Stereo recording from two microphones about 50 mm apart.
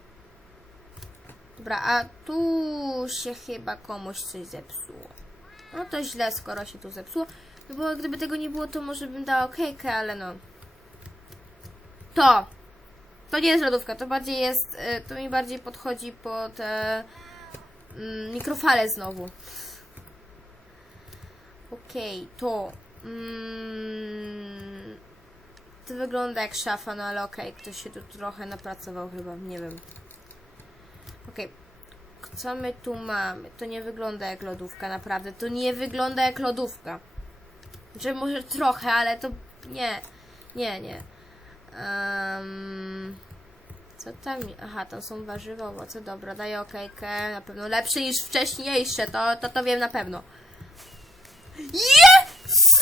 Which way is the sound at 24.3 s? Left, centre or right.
Centre.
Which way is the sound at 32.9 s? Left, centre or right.
Centre.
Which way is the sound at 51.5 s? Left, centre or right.
Centre.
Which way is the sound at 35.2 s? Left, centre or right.
Centre.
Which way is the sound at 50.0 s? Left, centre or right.
Centre.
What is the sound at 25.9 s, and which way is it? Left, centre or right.
A woman's voice, centre.